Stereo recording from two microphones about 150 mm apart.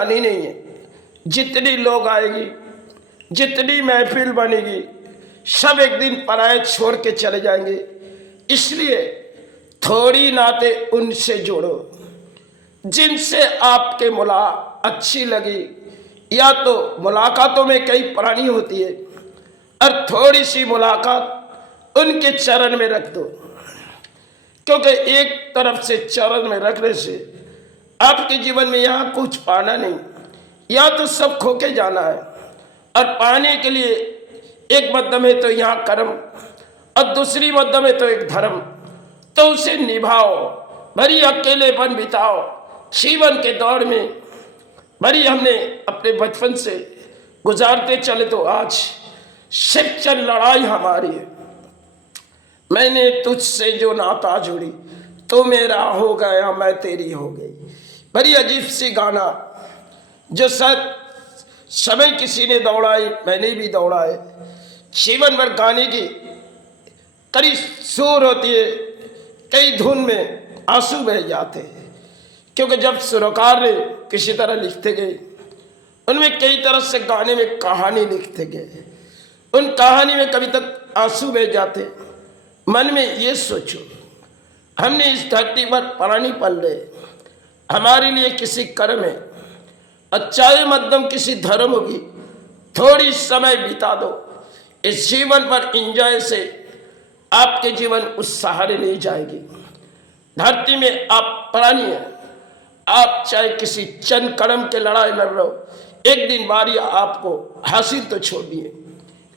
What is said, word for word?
नहीं है। जितनी लोग आएगी, जितनी महफिल बनेगी, सब एक दिन पराए छोड़ के चले जाएंगे। इसलिए थोड़ी नाते उनसे जोड़ो जिनसे आपके मुला अच्छी लगी, या तो मुलाकातों में कई पुरानी होती है, और थोड़ी सी मुलाकात उनके चरण में रख दो, क्योंकि एक तरफ से चरण में रखने से आपके जीवन में यहाँ कुछ पाना नहीं, या तो सब खो के जाना है। और पाने के लिए एक मध्यम है तो यहाँ कर्म, और दूसरी मध्यम है तो एक धर्म, तो उसे निभाओ, भरी अकेलेपन बिताओ। जीवन के दौर में भरी हमने अपने बचपन से गुजारते चले तो आज सिर्फ चल लड़ाई हमारी है। मैंने तुझसे जो नाता जोड़ी, तो मेरा हो गया मैं तेरी हो गई। बड़ी अजीब सी गाना जो शायद समय किसी ने दौड़ाई, मैंने भी दौड़ाए। जीवन भर गाने की कई सुर होती है, कई धुन में आंसू बह जाते हैं, क्योंकि जब सुरकार ने किसी तरह लिखते गए, उनमें कई तरह से गाने में कहानी लिखते गए। उन कहानी में कभी तक आंसू बह जाते। मन में ये सोचो, हमने इस धरती पर प्राणी पल रहे, हमारे लिए किसी कर्म है, अच्छाई मध्यम किसी धर्म होगी, थोड़ी समय बिता दो। इस जीवन पर इंजॉय से आपके जीवन उस सहारे नहीं जाएगी। धरती में आप प्राणी हैं, आप चाहे किसी चंद कर्म के लड़ाई लड़ रहे हो, एक दिन बारी आपको हासिल तो छोड़नी है।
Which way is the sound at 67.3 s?
25° right (ahead or behind).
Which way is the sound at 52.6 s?
20° right (ahead or behind).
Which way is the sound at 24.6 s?
20° right (ahead or behind).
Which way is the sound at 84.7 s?
20° right (ahead or behind).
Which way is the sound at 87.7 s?
25° right (ahead or behind).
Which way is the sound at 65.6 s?
25° right (ahead or behind).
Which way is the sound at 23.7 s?
15° right (ahead or behind).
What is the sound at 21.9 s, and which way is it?
A man's voice, 25° right (ahead or behind).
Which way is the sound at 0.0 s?
20° right (ahead or behind).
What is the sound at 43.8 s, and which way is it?
A woman's voice, 20° right (ahead or behind).